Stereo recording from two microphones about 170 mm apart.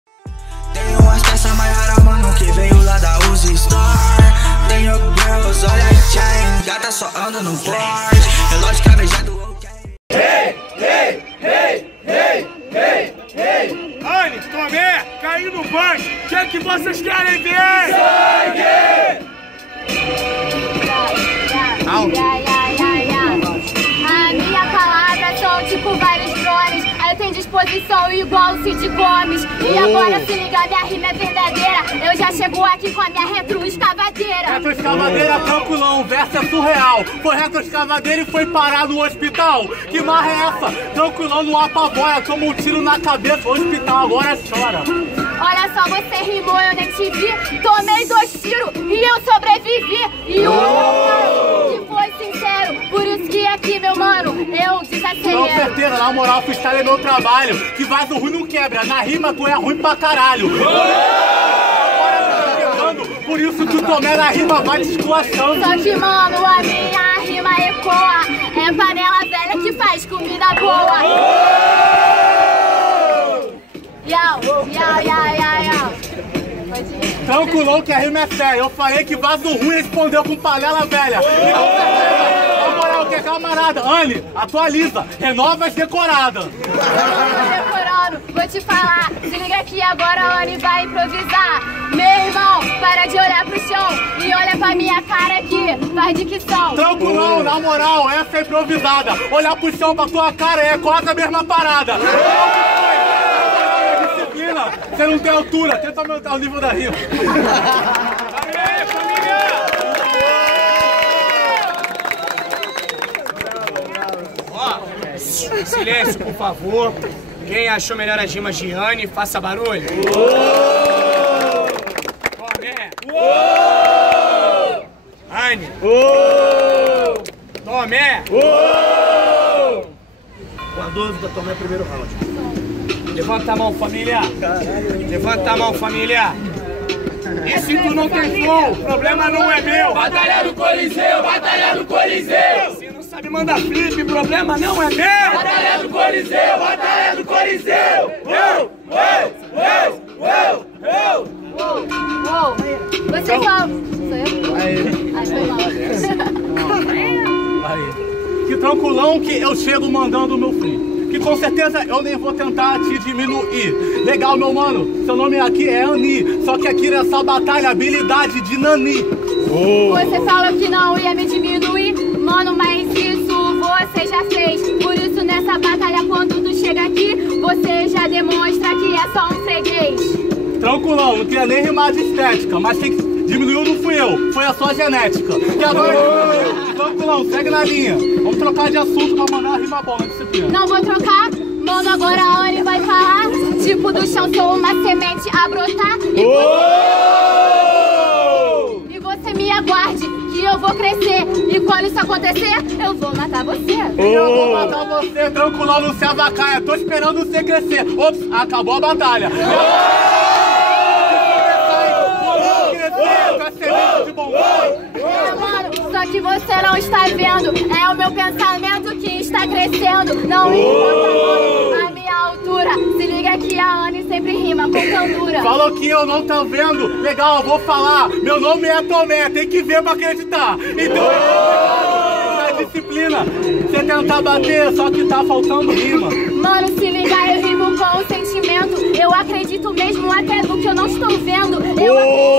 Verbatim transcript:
Tenho as peças mais raras, mano, que veio lá da Uzi Store. Tenho girls, olha a chain, gata só anda no Porsche. Relógio cravejado, ok. Hey, hey, hey, hey, hey, hey. Anne, Tomé, caiu no banco. O que é que vocês querem ver? Sangue! A minha palavra são tipo vários drones. Eu tenho disposição igual o Cid Gomes. E agora se liga, minha rima é verdadeira. Eu já chego aqui com a minha retroescavadeira. Retroescavadeira tranquilão, o verso é surreal. Foi retroescavadeira e foi parar no hospital. Que marra é essa? Tranquilão não apavora. Toma um tiro na cabeça, o hospital agora chora. Olha só, você rimou, eu nem te vi. Tomei dois tiros e eu sobrevivi. E o meu que foi sincero. Por isso que aqui, meu mano, eu desacelero. Com certeza, na moral, freestyle é meu trabalho. Que vaso ruim não quebra, na rima tu é ruim pra caralho. Por isso que o Tomé na rima vai te esculachando. Só que, mano, a minha rima ecoa. É panela velha que faz comida boa. Yo, yo, yo, yo, yo. Tranquilão que a rima é séria. Eu falei que vaso ruim respondeu com panela velha. E com certeza, na moral, que é camarada. Anne, atualiza, renova as decoradas. Decorando, vou te falar. Se liga aqui agora, a Anne vai improvisar. Meu irmão, para de olhar pro chão e olha pra minha cara aqui, faz dicção. Tranquilão, na moral, essa é improvisada. Olhar pro chão pra tua cara é quase a mesma parada. Você não tem altura, tenta aumentar o nível da rima. Aê, família! Ó, silêncio, por favor. Quem achou melhor as rimas de Anne, faça barulho. Tomé. Anne. Tomé. Com a dúvida, Tomé primeiro round. Levanta a mão, família. Caralho. Levanta a mão, família. E se tu não tem flow, o problema não é meu. Batalha do Coliseu, batalha do Coliseu. Se não sabe mandar flip, o problema não é meu. Batalha do Coliseu, batalha do Coliseu. Eu, eu, eu, eu, eu. Uou, você fala. Sou eu? Aí. Aí foi mal. Aí. Que tranquilão que eu chego mandando o meu flip. Que com certeza eu nem vou tentar te diminuir. Legal, meu mano, seu nome aqui é Anne. Só que aqui nessa batalha, habilidade de Nani. Oh. Você falou que não ia me diminuir, mano, mas isso você já fez. Por isso nessa batalha, quando tu chega aqui, você já demonstra que é só um freguês. Tranquilão, não queria nem rimar de estética, mas quem diminuiu não fui eu, foi a sua genética. E agora diminuiu. Tranquilão, segue na linha. Vamos trocar de assunto pra mandar a rima boa na disciplina. Não vou trocar, mano, agora a Anne vai falar. Tipo do chão sou uma semente a brotar. E, oh! e você me aguarde, que eu vou crescer. E quando isso acontecer, eu vou matar você. Oh! Eu vou matar você, tranquilão, não se avacaia. Tô esperando você crescer. Ops, acabou a batalha. Oh! É, mano, só que você não está vendo. É o meu pensamento que está crescendo. Não importa a minha altura. Se liga que a Anne sempre rima com candura. Falou que eu não tô vendo. Legal, eu vou falar. Meu nome é Tomé, tem que ver pra acreditar. Então na disciplina você tenta bater, só que tá faltando rima. Mano, se ligar, eu rimo com o sentimento. Eu acredito mesmo até no que eu não estou vendo. Eu acredito.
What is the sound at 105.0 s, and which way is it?
Speech, 25° right (ahead or behind).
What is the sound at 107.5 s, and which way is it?
Speech, 65° left (ahead or behind).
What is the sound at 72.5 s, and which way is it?
Crowd, 65° left (ahead or behind).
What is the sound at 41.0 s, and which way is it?
Speech, 10° right (ahead or behind).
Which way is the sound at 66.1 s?
15° left (ahead or behind).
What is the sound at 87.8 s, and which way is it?
Chatter, 15° left (ahead or behind).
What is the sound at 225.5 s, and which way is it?
Speech, 15° right (ahead or behind).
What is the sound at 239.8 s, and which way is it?
A woman's voice, 10° left (ahead or behind).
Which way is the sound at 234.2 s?
5° right (ahead or behind).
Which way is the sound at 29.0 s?
10° left (ahead or behind).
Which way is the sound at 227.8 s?
10° right (ahead or behind).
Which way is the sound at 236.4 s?
15° left (ahead or behind).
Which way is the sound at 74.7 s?
10° left (ahead or behind).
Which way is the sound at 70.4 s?
5° left (ahead or behind).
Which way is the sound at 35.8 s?
20° right (ahead or behind).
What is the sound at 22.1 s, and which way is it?
Music, 5° left (ahead or behind).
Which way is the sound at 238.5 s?
10° left (ahead or behind).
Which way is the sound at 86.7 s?
70° left (ahead or behind).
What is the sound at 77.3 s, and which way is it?
A man's voice, 25° right (ahead or behind).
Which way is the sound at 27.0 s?
15° left (ahead or behind).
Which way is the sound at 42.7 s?
15° right (ahead or behind).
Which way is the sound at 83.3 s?
15° right (ahead or behind).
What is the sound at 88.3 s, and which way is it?
A woman's voice, 10° left (ahead or behind).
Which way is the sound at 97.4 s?
15° right (ahead or behind).